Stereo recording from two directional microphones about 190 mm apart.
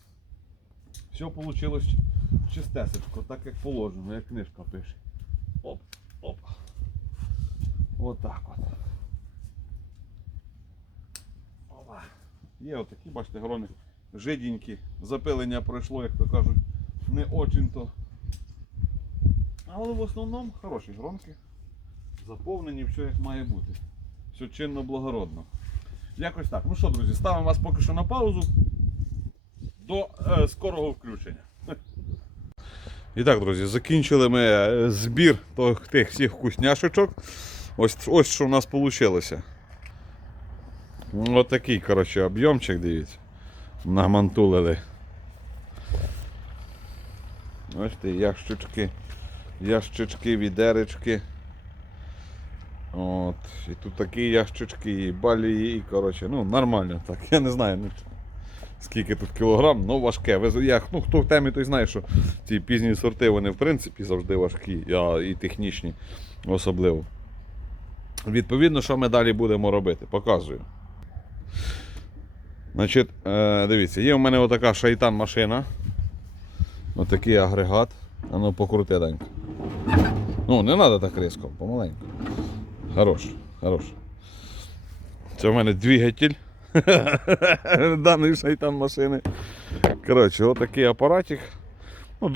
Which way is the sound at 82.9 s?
30° left (ahead or behind).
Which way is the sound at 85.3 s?
Centre (ahead or behind).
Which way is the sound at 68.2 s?
10° right (ahead or behind).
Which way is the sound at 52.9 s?
5° right (ahead or behind).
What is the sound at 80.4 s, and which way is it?
Speech, 25° left (ahead or behind).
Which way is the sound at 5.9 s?
5° left (ahead or behind).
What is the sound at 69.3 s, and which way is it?
Speech, 5° left (ahead or behind).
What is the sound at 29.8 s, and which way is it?
Speech, 5° right (ahead or behind).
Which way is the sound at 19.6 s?
5° left (ahead or behind).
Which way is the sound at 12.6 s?
Centre (ahead or behind).